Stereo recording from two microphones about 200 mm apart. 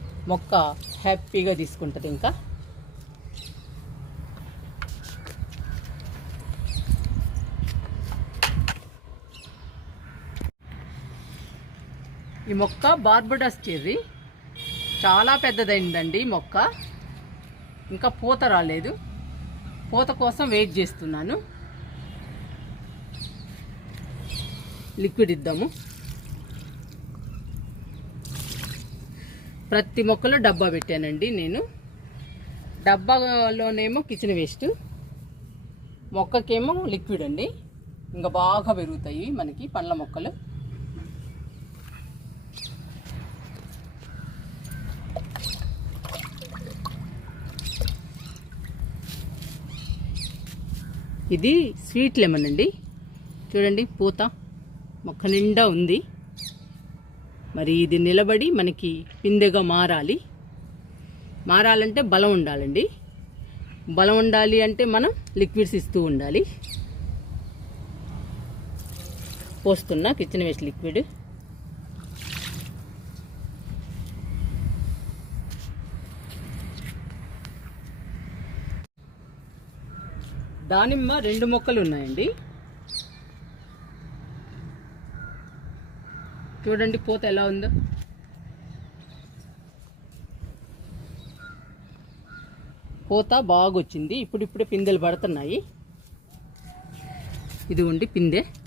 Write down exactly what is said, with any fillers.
మొక్క హ్యాపీగా తీసుకుంటుంది. ఇంకా ఈ మొక్క బార్బడోస్ చెర్రీ చాలా పెద్దదైందండి మొక్క. ఇంకా పూత రాలేదు, పూత కోసం వెయిట్ చేస్తున్నాను. లిక్విడ్ ఇద్దాము. ప్రతి మొక్కలో డబ్బా పెట్టానండి నేను. డబ్బాలోనేమో కిచెన్ వేస్ట్, మొక్కకేమో లిక్విడ్ అండి. ఇంకా బాగా పెరుగుతాయి మనకి పండ్ల మొక్కలు. ఇది స్వీట్ లెమన్ అండి. చూడండి పూత మొక్క నిండా ఉంది. మరి ఇది నిలబడి మనకి పిందెగా మారాలి. మారాలంటే బలం ఉండాలండి. బలం ఉండాలి అంటే మనం లిక్విడ్స్ ఇస్తూ ఉండాలి. పోస్తున్నా కిచెన్ వేస్ట్ లిక్విడ్. దానిమ్మ రెండు మొక్కలు ఉన్నాయండి. చూడండి పూత ఎలా ఉందో. పూత బాగా వచ్చింది. ఇప్పుడిప్పుడే పిందెలు పడుతున్నాయి. ఇది ఉండి పిందె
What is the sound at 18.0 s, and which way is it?
Speech, 55° left (ahead or behind).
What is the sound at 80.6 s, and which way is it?
Speech, 55° left (ahead or behind).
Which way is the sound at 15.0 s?
50° left (ahead or behind).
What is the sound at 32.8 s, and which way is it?
Speech, 55° left (ahead or behind).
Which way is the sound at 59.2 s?
35° left (ahead or behind).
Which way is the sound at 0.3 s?
25° left (ahead or behind).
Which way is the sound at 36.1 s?
30° left (ahead or behind).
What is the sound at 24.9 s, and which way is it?
Speech, 55° left (ahead or behind).